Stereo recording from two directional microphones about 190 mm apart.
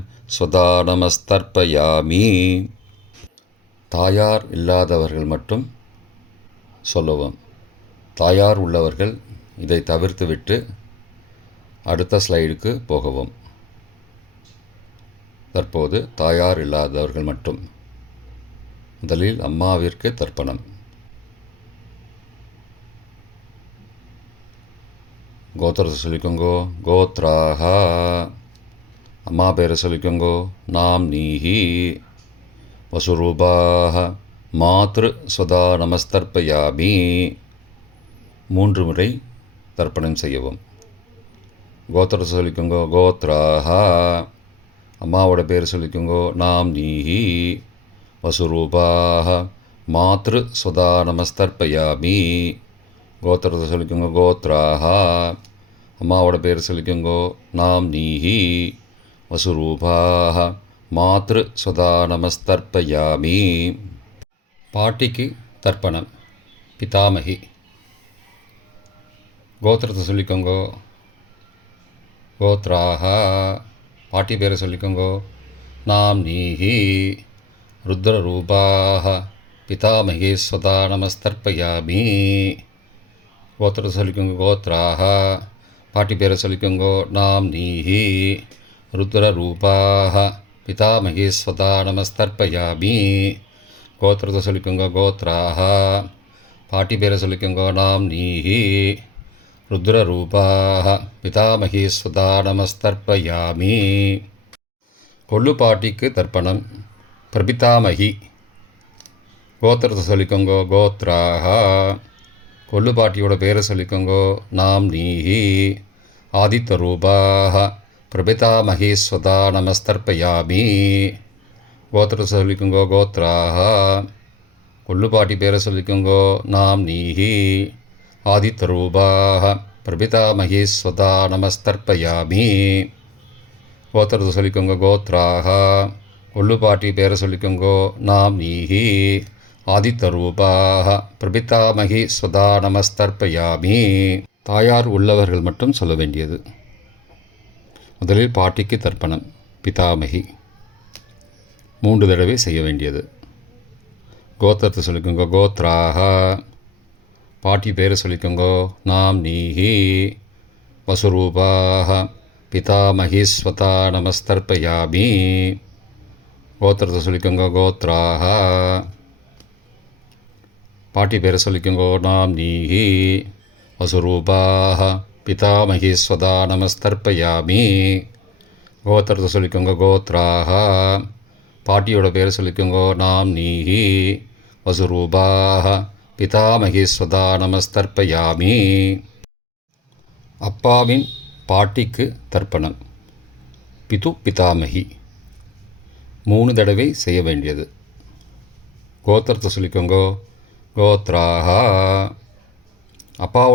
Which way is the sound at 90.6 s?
50° left (ahead or behind).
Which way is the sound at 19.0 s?
50° left (ahead or behind).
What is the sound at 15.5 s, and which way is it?
Speech, 45° left (ahead or behind).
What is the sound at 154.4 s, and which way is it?
Speech, 45° left (ahead or behind).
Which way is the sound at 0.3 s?
40° left (ahead or behind).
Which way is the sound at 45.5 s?
45° left (ahead or behind).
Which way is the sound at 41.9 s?
45° left (ahead or behind).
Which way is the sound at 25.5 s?
45° left (ahead or behind).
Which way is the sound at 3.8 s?
45° left (ahead or behind).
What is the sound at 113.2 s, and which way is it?
Speech, 45° left (ahead or behind).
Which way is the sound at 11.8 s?
50° left (ahead or behind).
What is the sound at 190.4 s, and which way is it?
Speech, 40° left (ahead or behind).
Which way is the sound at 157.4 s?
45° left (ahead or behind).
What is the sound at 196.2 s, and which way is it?
Speech, 35° left (ahead or behind).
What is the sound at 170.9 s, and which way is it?
Speech, 45° left (ahead or behind).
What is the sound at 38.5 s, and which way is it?
Speech, 45° left (ahead or behind).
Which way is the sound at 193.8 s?
40° left (ahead or behind).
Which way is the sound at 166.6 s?
45° left (ahead or behind).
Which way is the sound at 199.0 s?
40° left (ahead or behind).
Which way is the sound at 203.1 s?
40° left (ahead or behind).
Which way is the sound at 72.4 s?
50° left (ahead or behind).